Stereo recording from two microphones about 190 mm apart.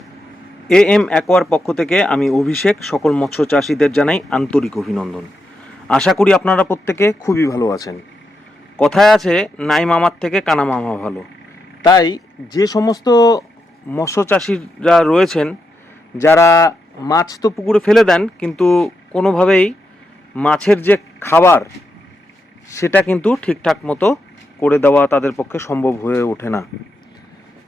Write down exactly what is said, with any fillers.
A M acquire পক্ষ থেকে আমি অভিষেক সকল মৎস্য চাষিদের জানাই আন্তরিক অভিনন্দন। আশা করি আপনারা প্রত্যেকে খুবই ভালো আছেন। কথায় আছে নাই মামার থেকে কানা মামা ভালো। তাই যে সমস্ত মৎস্য চাষিরা রয়েছেন যারা মাছ তো পুকুরে ফেলে দেন, কিন্তু কোনোভাবেই মাছের যে খাবার সেটা কিন্তু ঠিকঠাক মতো করে দেওয়া তাদের পক্ষে সম্ভব হয়ে ওঠে না।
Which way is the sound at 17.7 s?
5° left (ahead or behind).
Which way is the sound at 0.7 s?
5° left (ahead or behind).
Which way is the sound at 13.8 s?
15° left (ahead or behind).